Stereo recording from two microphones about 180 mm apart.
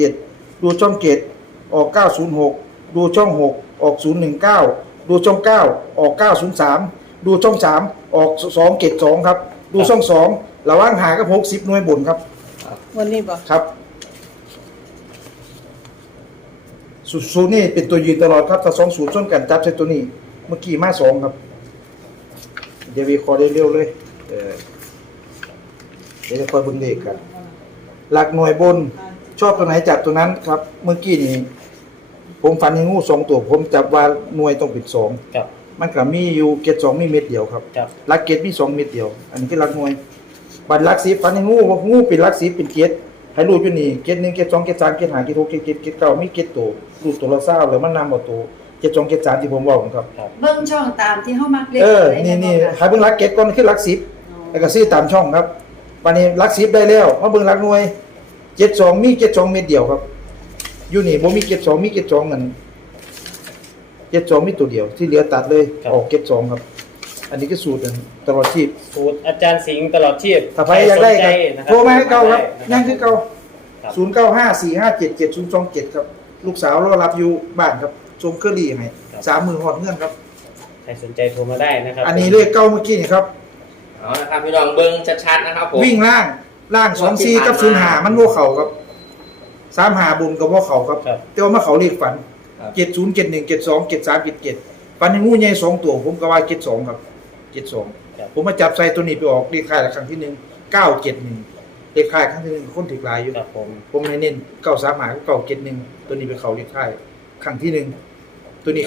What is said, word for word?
เจ็ดดูช่องเจ็ดออกเก้าศูนย์หกดูช่องหกออกศูนย์หนึ่งเก้าดูช่องเก้าออกเก้าศูนย์สามดูช่องสามออกสองเจ็ดสองครับดูช่องสองระว่างหากับหกสิบหน่วยบนครับวันนี้ป่ะครับสูตรนี่เป็นตัวยืนตลอดครับถ้าสองสูตรส้นกันจับใช้ตัวนี้เมื่อกี้มาสองครับเดี๋ยววิเคราะห์ได้เร็วเลยเออเดี๋ยวจะคอยบึงเด็กกันหลักหน่วยบนชอบตัวไหนจับตัวนั้นครับเมื่อกี้นี้ผมฟันให้งูสองตัวผมจับว่าหน่วยต้องเป็นสองมันก็มีอยู่เกตสองมีเม็ดเดียวครับหลักเกตมีสองเม็ดเดียวอันนี้คือหลักหน่วยบัตรหลักสิบฟันให้งูว่างูเป็นหลักสิบเป็นเกตให้รู้อยู่นี่เกตหนึ่งเกตสองเกตสามเกตห้าเกตหกเกตเจ็ดเกตเก้ามีเกตตัวรูปตัวละเศร้าหรือมันนำเอาตัวเกตสองเกตสามที่ผมบอกครับเบิ้งช่องตามที่เขามักเล่นเออนี่นี่หาเบิ้งหลักเกตก่อนคือหลักสิบแล้วก็ซื้อตามช่องครับวันนี้หลักสิบได้แล้วมาเบิ้งหลักหน่วยเกตสองมีเกตสองเม็ดเดียวครับอยู่นี่ผมมีเกตสองมีเกตสองเงินเกตสองมีตัวเดียวที่เหลือตัดเลยออกเกตสองครับอันนี้ก็สูตรตลอดชีพสูตรอาจารย์สิงห์ตลอดชีพถ้าใครอยากได้ครับโทรมาให้เก่าครับนั่งคือเก่าศูนย์เก้าห้าสี่ห้าเจ็ดเจ็ดศูนย์สองเจ็ดครับลูกสาวรอรับอยู่บ้านครับชมเครื่องรีให้สามหมื่นหอดเงื่อนครับใครสนใจโทรมาได้นะครับอันนี้เลขเก้าเมื่อกี้นี่ครับเอาละครับพี่น้องเบิ้งชัดๆนะครับผมวิ่งล่างล่างสองซีกับศูนย์หามันโม่เข่าครับสามหาบุญกับโม่เข่าครับแต่ว่ามาเข่าเลขฝันเจ็ดศูนย์เจ็ดหนึ่งเจ็ดสองเจ็ดสามเจ็ดเจ็ดฝันในงูใหญ่สองตัวผมก็ว่าเจ็ดสองครับเจ็ดสองผมมาจับใส่ตัวนี้ไปออกเลขค่ายครั้งที่หนึ่งเก้าเจ็ดหนึ่งเลขค่ายครั้งที่หนึ่งคนถือลายอยู่ครับผมผมให้เน้นเก้าสามหาเก้าเจ็ดหนึ่งตัวนี้ไปเข่าเลขค่ายครั้งที่หนึ่งตัวนี้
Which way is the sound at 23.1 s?
25° right (ahead or behind).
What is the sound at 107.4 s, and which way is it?
A man's voice, 30° right (ahead or behind).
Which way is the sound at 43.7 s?
30° right (ahead or behind).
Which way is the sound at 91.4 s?
20° right (ahead or behind).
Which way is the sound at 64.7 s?
25° right (ahead or behind).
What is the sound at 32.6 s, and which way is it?
A man's voice, 30° right (ahead or behind).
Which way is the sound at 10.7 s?
20° right (ahead or behind).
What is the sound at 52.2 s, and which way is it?
Speech, 20° right (ahead or behind).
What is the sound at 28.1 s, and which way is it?
A man's voice, 25° right (ahead or behind).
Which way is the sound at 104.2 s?
25° right (ahead or behind).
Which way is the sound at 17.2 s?
20° right (ahead or behind).